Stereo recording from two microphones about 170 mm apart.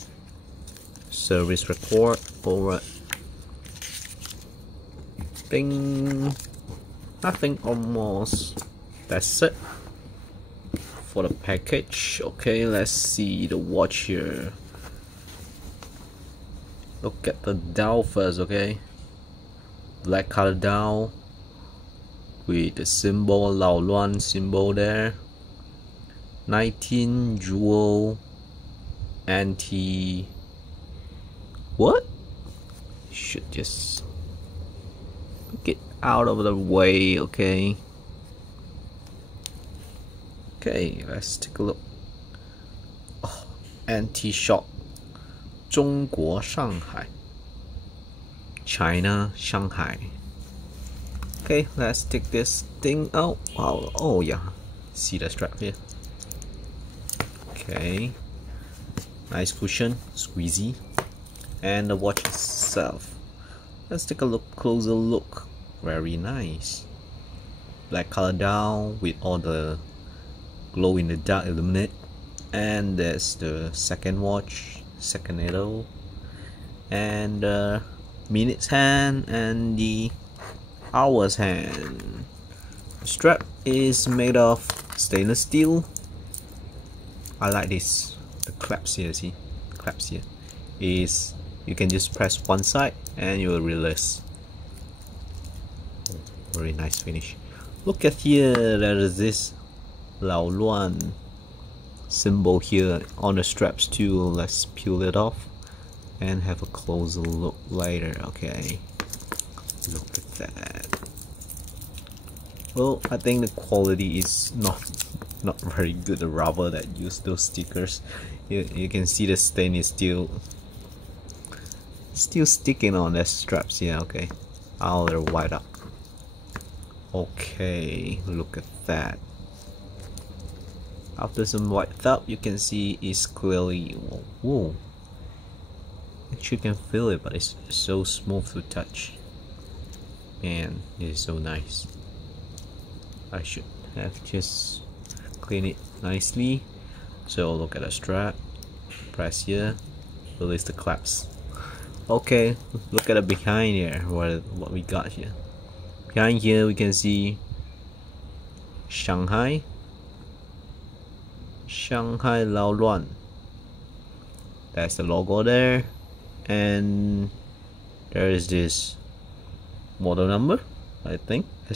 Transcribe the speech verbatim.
Service record. Alright. Bing. I think almost that's it for the package. Okay, let's see the watch here. Look at the dial first, okay? Black color dial with the symbol, Lao Luan symbol there. nineteen jewel anti. What? Should just get out of the way, okay? Okay, let's take a look. Oh, anti-shock. 中国上海 China Shanghai. Okay, let's take this thing out. Wow, oh yeah, see the strap here. Okay, nice cushion, squeezy, and the watch itself. Let's take a look, closer look. Very nice. Black color dial with all the glow in the dark illuminate, and there's the second watch. Second needle, and uh, minutes hand and the hours hand. The strap is made of stainless steel. I like this. The claps here, see, the claps here is you can just press one side and you will release. Oh, very nice finish. Look at here, there is this Lao Luan symbol here on the straps too. Let's peel it off and have a closer look later. Okay, look at that. Well, I think the quality is not not very good, the rubber that use those stickers. You, you can see the stain is still still sticking on the straps here. Okay, I'll wipe up. Okay, look at that. After some white up, you can see it's clearly, whoa, whoa. Actually you can feel it, but it's so smooth to touch. Man, it is so nice. I should have just cleaned it nicely. So look at the strap, press here, release the clasps. Okay, look at the behind here, what, what we got here. Behind here we can see Shanghai. Shanghai Lao Luan. That's the logo there, and there is this model number, I think.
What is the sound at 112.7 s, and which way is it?
Speech, 10° left (ahead or behind).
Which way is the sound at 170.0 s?
Centre (ahead or behind).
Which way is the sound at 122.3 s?
15° left (ahead or behind).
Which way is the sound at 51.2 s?
10° left (ahead or behind).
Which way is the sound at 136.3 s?
10° left (ahead or behind).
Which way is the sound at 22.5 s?
5° left (ahead or behind).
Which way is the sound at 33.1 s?
5° left (ahead or behind).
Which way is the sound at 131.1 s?
10° left (ahead or behind).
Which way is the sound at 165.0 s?
5° left (ahead or behind).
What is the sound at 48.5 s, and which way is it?
Speech, 5° left (ahead or behind).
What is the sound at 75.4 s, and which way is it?
Speech, 15° right (ahead or behind).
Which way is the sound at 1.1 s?
10° left (ahead or behind).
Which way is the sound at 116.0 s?
25° left (ahead or behind).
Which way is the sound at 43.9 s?
Centre (ahead or behind).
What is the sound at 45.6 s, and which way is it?
Speech, centre (ahead or behind).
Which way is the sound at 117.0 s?
25° left (ahead or behind).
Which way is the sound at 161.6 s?
Centre (ahead or behind).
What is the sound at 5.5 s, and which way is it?
Speech, 5° left (ahead or behind).